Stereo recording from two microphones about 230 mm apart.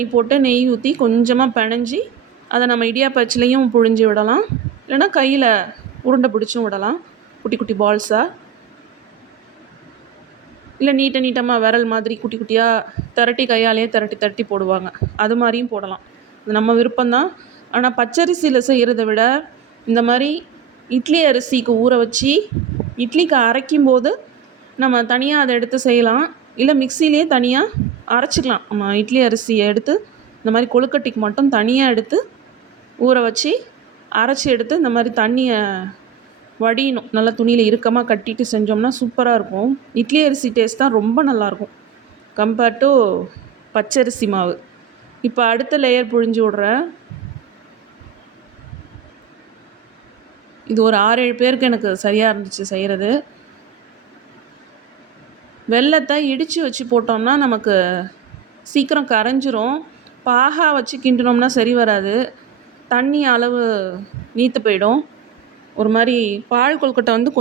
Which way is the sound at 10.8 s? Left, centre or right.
Right.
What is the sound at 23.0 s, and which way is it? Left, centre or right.
A woman's voice, right.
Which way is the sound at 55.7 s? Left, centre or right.
Right.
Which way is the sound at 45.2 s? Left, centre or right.
Right.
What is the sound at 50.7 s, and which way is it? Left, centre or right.
Speech, right.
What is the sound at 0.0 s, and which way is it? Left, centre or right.
Speech, right.